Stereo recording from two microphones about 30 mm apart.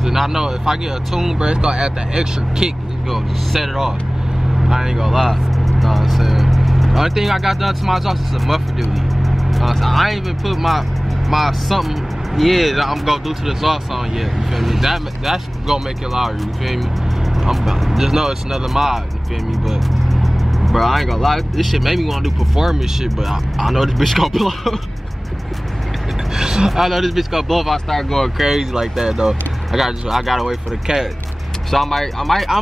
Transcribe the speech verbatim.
And I know if I get a tune, bro, it's gonna add that extra kick. It's gonna just set it off. I ain't gonna lie. You know what I'm saying? The only thing I got done to my exhaust is a muffler duty. You know what I'm saying? I ain't even put my my something yeah that I'm gonna do to the exhaust on yet. You feel me? That that's gonna make it louder. You feel me? I'm just know it's another mod. You feel me? But bro, I ain't gonna lie. This shit made me want to do performance shit, but I, I know this bitch gonna blow. I know this bitch gonna blow if I start going crazy like that though. I gotta just, I gotta wait for the cat. So I might I might I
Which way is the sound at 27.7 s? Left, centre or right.
Centre.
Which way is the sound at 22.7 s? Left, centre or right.
Centre.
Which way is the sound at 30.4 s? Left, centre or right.
Centre.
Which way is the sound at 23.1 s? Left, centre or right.
Centre.